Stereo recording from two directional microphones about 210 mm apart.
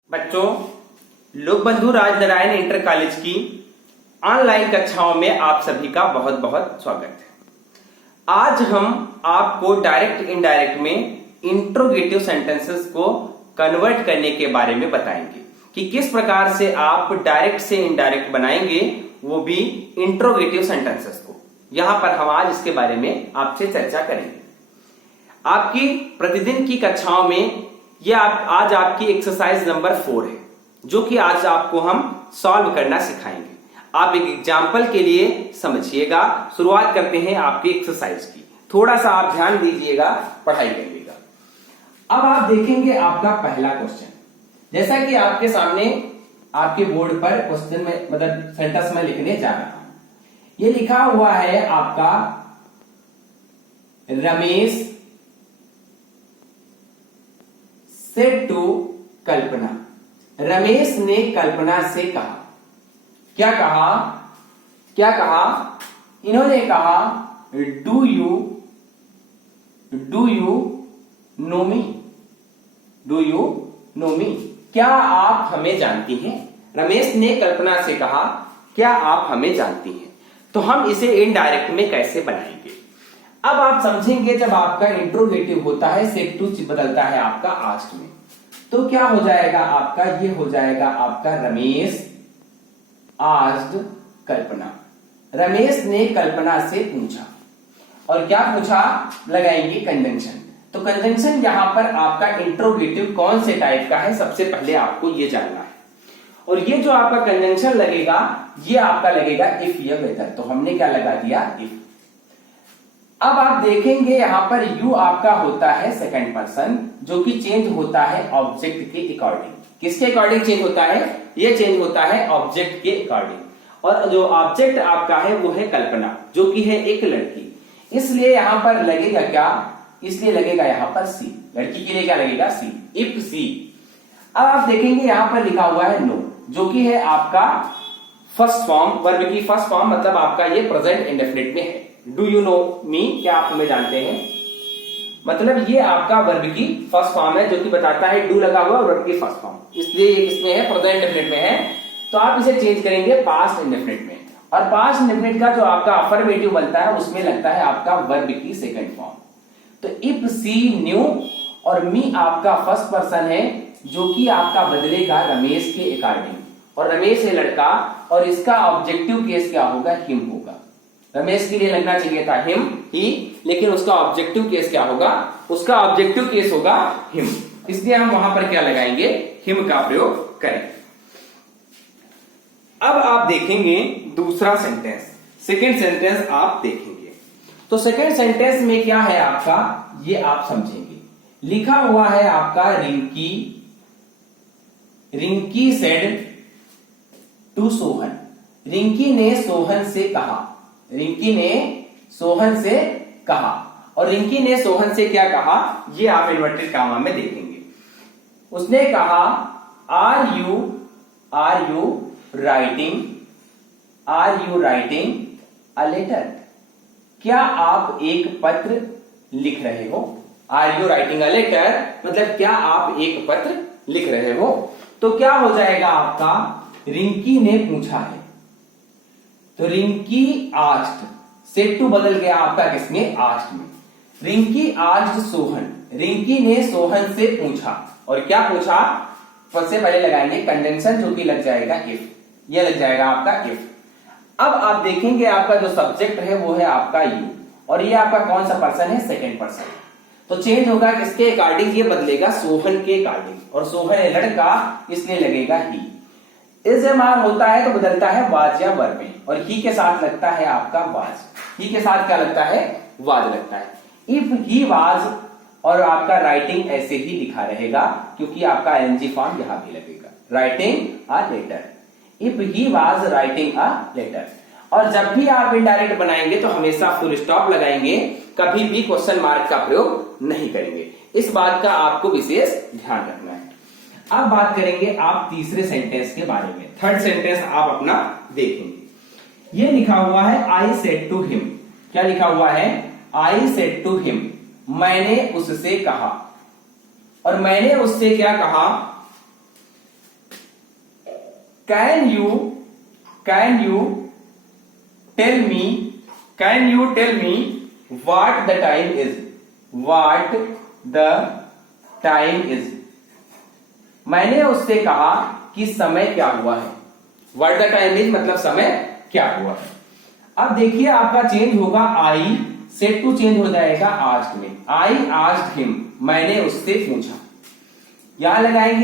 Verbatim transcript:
बच्चों, Lokbandhu Rajnarayan inter college की online कक्षाओं में आप सभी का बहुत बहुत स्वागत है। आज हम आपको डायरेक्ट इनडायरेक्ट में इंट्रोगेटिव सेंटेंसेस को कन्वर्ट करने के बारे में बताएंगे कि किस प्रकार से आप डायरेक्ट से इनडायरेक्ट बनाएंगे, वो भी इंट्रोगेटिव सेंटेंसेस को। यहां पर हम आज इसके बारे में आपसे चर्चा करेंगे। आपकी प्रतिदिन की कक्षाओं में यह आप, आज आपकी एक्सरसाइज नंबर फोर है, जो कि आज आपको हम सॉल्व करना सिखाएंगे। आप एक एग्जाम्पल के लिए समझिएगा। शुरुआत करते हैं आपकी एक्सरसाइज की। थोड़ा सा आप ध्यान दीजिएगा, पढ़ाई करिएगा। अब आप देखेंगे आपका पहला क्वेश्चन, जैसा कि आपके सामने आपके बोर्ड पर क्वेश्चन में मतलब सेंटेंस में लिखने जा रहा हूं। ये लिखा हुआ है आपका, रमेश सेड टू कल्पना। रमेश ने कल्पना से कहा, क्या कहा क्या कहा इन्होंने कहा, do you do you know me do you know मी क्या आप हमें जानती हैं। रमेश ने कल्पना से कहा, क्या आप हमें जानती हैं। तो हम इसे इनडायरेक्ट में कैसे बनाएंगे, अब आप समझेंगे। जब आपका इंट्रोगेटिव होता है, सेड टू बदलता है आपका आस्क्ड में, तो क्या हो जाएगा आपका, ये हो जाएगा आपका रमेश आस्क्ड कल्पना। रमेश ने कल्पना से पूछा, और क्या पूछा, लगाएंगे कंजंक्शन। तो कंजंक्शन यहां पर आपका इंट्रोगेटिव कौन से टाइप का है, सबसे पहले आपको ये जानना है। और ये जो आपका कंजंक्शन लगेगा, ये आपका लगेगा इफ या वेदर। तो हमने क्या लगा दिया, इफ। अब आप देखेंगे यहां पर यू आपका होता है सेकंड पर्सन, जो कि चेंज होता है ऑब्जेक्ट के अकॉर्डिंग। किसके अकॉर्डिंग चेंज होता है, ये चेंज होता है ऑब्जेक्ट के अकॉर्डिंग। और जो ऑब्जेक्ट आपका है वो है कल्पना, जो कि है एक लड़की। इसलिए यहां पर लगेगा क्या, इसलिए लगेगा यहां पर सी। लड़की के लिए क्या लगेगा, सी, इफ सी। अब आप देखेंगे यहां पर लिखा हुआ है नो, जो कि है आपका फर्स्ट फॉर्म, वर्ब की फर्स्ट फॉर्म, मतलब आपका ये प्रेजेंट इंडेफिनिट में है। डू यू नो मी, क्या आप हमें जानते हैं, मतलब ये आपका वर्ब की फर्स्ट फॉर्म है, जो कि बताता है डू लगा हुआ वर्ब की फर्स्ट फॉर्म, इसलिए ये किसमें है, प्रेजेंट इंडेफिनिट में है। तो आप इसे चेंज करेंगे पास्ट इंडेफिनिट में, और पास्ट इंडेफिनिट का जो आपका अफर्मेटिव बनता है उसमें लगता है आपका वर्ब की सेकंड फॉर्म। तो इफ सी न्यू, और मी आपका फर्स्ट पर्सन है, जो कि आपका बदलेगा रमेश के अकॉर्डिंग। और रमेश है लड़का, और इसका ऑब्जेक्टिव केस क्या होगा, हिम होगा। रमेश के लिए लगना चाहिए था हिम, ही, लेकिन उसका ऑब्जेक्टिव केस क्या होगा, उसका ऑब्जेक्टिव केस होगा हिम। इसलिए हम वहां पर क्या लगाएंगे, हिम का प्रयोग करेंगे। अब आप देखेंगे दूसरा सेंटेंस, सेकेंड सेंटेंस आप देखेंगे तो सेकेंड सेंटेंस में क्या है आपका, ये आप समझेंगे। लिखा हुआ है आपका रिंकी रिंकी सेड टू सोहन, रिंकी ने सोहन से कहा, रिंकी ने सोहन से कहा। और रिंकी ने सोहन से क्या कहा, ये आप इन्वर्टेड कामा में देखेंगे। उसने कहा are you are you writing are you writing a letter, क्या आप एक पत्र लिख रहे हो। Are you writing a letter मतलब क्या आप एक पत्र लिख रहे हो। तो क्या हो जाएगा आपका, रिंकी ने पूछा है तो रिंकी आस्क्ड, सेड टू बदल गया आपका किसमें, आस्क्ड में। रिंकी आस्क्ड सोहन, रिंकी ने सोहन से पूछा। और क्या पूछा, सबसे पहले लगाएंगे कंडेंसर जो कि लग जाएगा इफ, यह लग जाएगा आपका इफ। अब आप देखेंगे आपका जो सब्जेक्ट है वो है आपका यू, और ये आपका कौन सा पर्सन है, सेकेंड पर्सन। तो चेंज होगा किसके अकॉर्डिंग, ये बदलेगा सोहन के अकॉर्डिंग, और सोहन है लड़का इसलिए लगेगा ही। इस जब मान होता है तो बदलता है वाज या वर्ब में, और ही के साथ लगता है आपका वाज, ही के साथ क्या लगता है, वाज लगता है। इफ ही वाज, और आपका राइटिंग ऐसे ही लिखा रहेगा क्योंकि आपका एनजी फॉर्म यहां भी लगेगा, writing a letter. If he was writing a letter. और जब भी आप इनडायरेक्ट बनाएंगे तो हमेशा फुल स्टॉप लगाएंगे, कभी भी क्वेश्चन मार्क का प्रयोग नहीं करेंगे। इस बात का आपको विशेष ध्यान रखना है। अब बात करेंगे आप तीसरे सेंटेंस के बारे में। थर्ड सेंटेंस आप अपना देखेंगे। ये लिखा हुआ है आई सेड टू हिम, क्या लिखा हुआ है, आई सेड टू हिम, मैंने उससे कहा। और मैंने उससे क्या कहा, can you can you tell me can you tell me what the time is what the time is. मैंने उससे कहा कि समय क्या हुआ है, व्हाट द टाइम इज मतलब समय क्या हुआ है। अब देखिए आपका चेंज होगा, आई सेड टू चेंज हो जाएगा आस्क्ड में, आई आस्क्ड हिम, मैंने उससे पूछा। यहां लगाएंगे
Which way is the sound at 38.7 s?
10° left (ahead or behind).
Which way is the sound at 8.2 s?
5° left (ahead or behind).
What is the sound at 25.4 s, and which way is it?
Speech, centre (ahead or behind).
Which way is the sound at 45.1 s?
30° left (ahead or behind).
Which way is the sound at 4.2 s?
5° left (ahead or behind).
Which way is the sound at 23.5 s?
10° left (ahead or behind).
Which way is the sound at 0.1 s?
10° left (ahead or behind).